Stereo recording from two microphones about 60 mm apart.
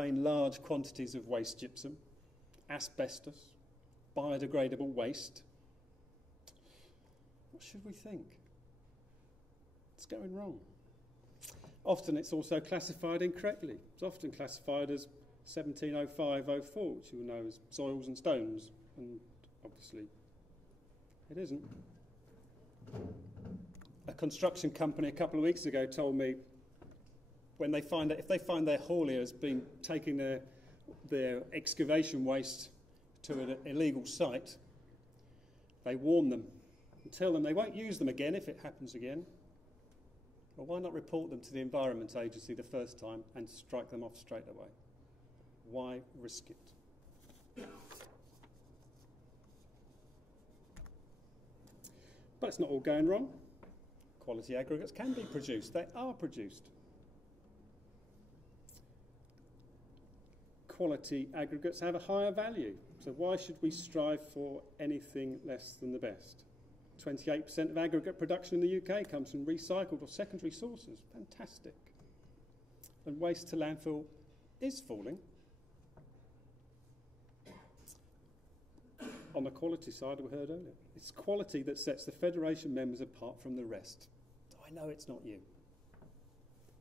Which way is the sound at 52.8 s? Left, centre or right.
Centre.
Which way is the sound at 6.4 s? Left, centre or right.
Centre.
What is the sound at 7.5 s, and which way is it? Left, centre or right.
Speech, centre.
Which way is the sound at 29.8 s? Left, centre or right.
Right.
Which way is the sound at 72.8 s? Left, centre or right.
Centre.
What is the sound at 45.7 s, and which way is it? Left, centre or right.
Speech, centre.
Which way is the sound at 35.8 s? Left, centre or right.
Centre.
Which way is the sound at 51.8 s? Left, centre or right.
Centre.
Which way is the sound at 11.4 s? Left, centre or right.
Centre.